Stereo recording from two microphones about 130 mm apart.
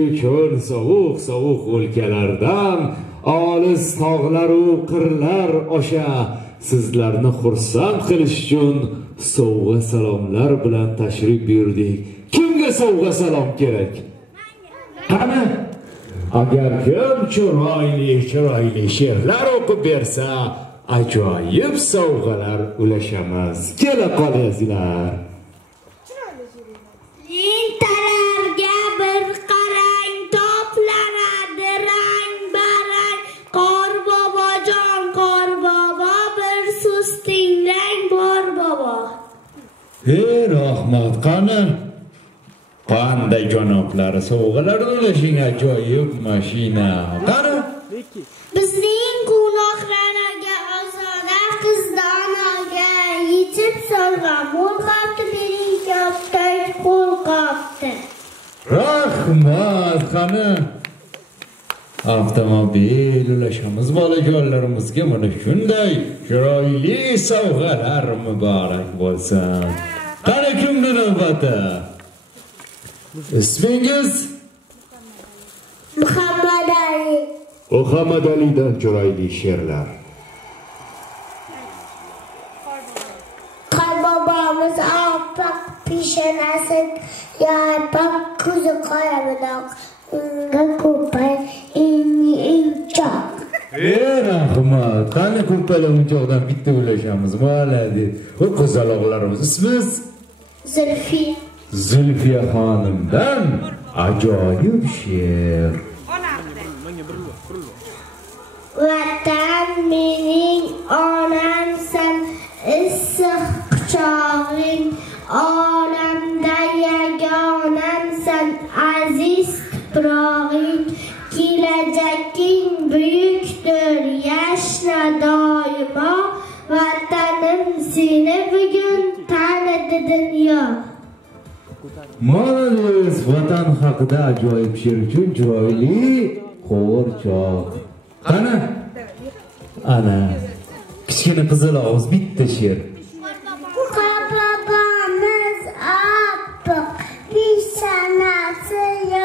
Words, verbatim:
ko'n sovuq sovuq o'lkalardan olis tog'lar u qirlar osha sizlarni xursand qilish uchun sovg'a salomlar bilan tashrif buyurdik. Kimga sovg'a salom kerak? Qani? Agar kim chiroyli chiroyli she'rlar o'qib bersa, ajoyib sovg'alar ulashamiz. Kela qolinglar. Lintalarga bir qarang, toplari rang barang. Qor bobojon, qor bobo, bir sustingrang bor bobo. Ey rahmat, qani? Qanday janoblari sovg'alar ulashing ajoyib mashina. Qani? Bizning quvnoqlarga ozoda qizdonaga yetib sovg'a mo'l qopti, bering kopday qo'l qopti. Rahmat, qani? Avtomobil ulashamiz bolajonlarimizga, mana shunday chiroyli sovg'alar muborak bo'lsin. Qani kimning navbati? Ismingiz? Muhammad Ali. Muhammad Alidan chiroyli she'rlar. Qalbobomiz oppoq, peshonasi yarpoq, ko'zi qora buloq, unga ko'pay engi inchoq. Ey rahmat, qani ko'pala unchoqdan bitta ulashamiz. Malades. Bu qizaloqlarimiz ismingiz? Zulfiya. Zulfiya xonimdan ajoyib she'r. Vatan mening onamsan, issiq quchog'ing, olamda yagonamsan, aziz tuprog'ing, kelajaking buyukdir, yashna doimo, vatanim seni bugun tanidi dunyo. Malades, vatan haqida ajoyib she'r uchun chiroyli qo'rchoq. Qani? Ana, kichkina qizaloqimiz bitta she'r. Qo'rbobomiz oppoq, peshonasi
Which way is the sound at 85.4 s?
35° left (ahead or behind).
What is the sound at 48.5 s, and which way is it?
Child singing, 50° left (ahead or behind).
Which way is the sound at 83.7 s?
40° left (ahead or behind).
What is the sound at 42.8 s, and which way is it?
A man's voice, 55° left (ahead or behind).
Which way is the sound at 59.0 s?
35° left (ahead or behind).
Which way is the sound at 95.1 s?
30° left (ahead or behind).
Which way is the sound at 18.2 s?
40° left (ahead or behind).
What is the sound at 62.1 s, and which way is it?
A man's voice, 55° left (ahead or behind).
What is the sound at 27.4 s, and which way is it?
Child singing, 25° left (ahead or behind).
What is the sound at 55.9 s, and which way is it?
Child singing, 20° left (ahead or behind).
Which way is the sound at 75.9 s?
50° left (ahead or behind).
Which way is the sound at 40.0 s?
60° left (ahead or behind).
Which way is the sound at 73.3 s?
40° left (ahead or behind).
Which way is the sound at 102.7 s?
15° left (ahead or behind).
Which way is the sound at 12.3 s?
10° left (ahead or behind).